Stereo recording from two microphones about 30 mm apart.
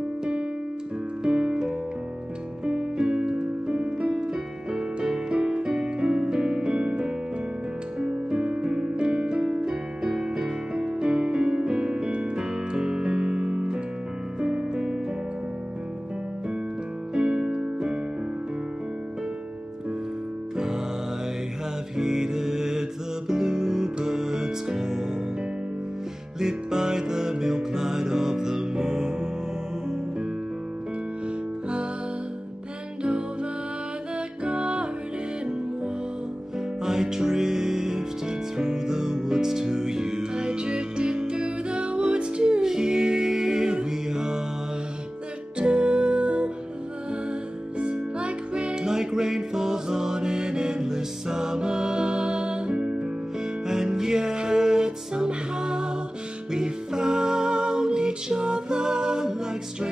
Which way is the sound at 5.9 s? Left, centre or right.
Right.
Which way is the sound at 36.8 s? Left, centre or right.
Centre.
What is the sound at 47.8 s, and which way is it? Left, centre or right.
Music, right.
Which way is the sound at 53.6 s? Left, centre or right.
Centre.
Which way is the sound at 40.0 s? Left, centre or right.
Right.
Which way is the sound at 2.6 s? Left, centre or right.
Right.